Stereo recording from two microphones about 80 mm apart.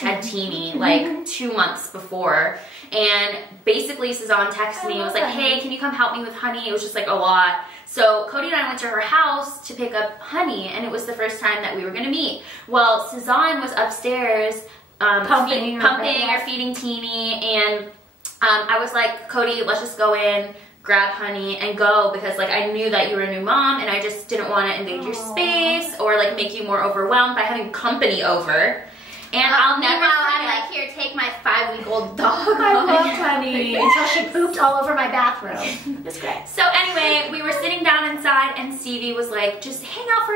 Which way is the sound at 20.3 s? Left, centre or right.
Centre.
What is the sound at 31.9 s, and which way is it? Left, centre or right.
A woman's voice, centre.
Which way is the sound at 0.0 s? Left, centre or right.
Centre.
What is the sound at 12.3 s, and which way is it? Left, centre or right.
A woman's voice, centre.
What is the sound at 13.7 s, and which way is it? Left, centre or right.
A woman's voice, centre.